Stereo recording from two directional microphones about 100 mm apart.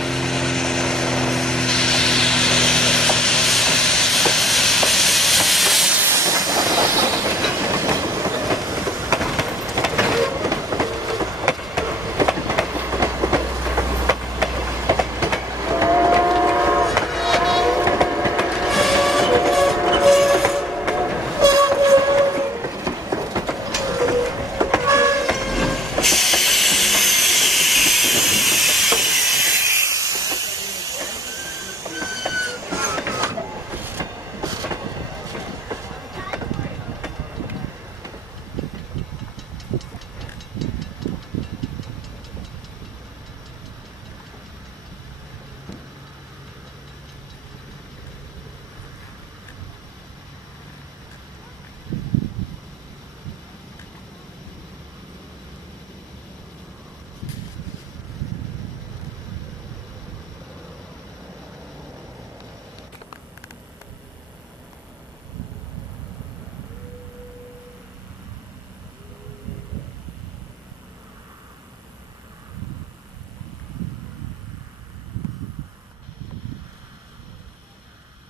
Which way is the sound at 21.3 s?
35° right (ahead or behind).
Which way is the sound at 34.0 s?
35° right (ahead or behind).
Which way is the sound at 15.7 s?
30° right (ahead or behind).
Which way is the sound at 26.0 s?
Centre (ahead or behind).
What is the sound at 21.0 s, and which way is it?
Train, 15° right (ahead or behind).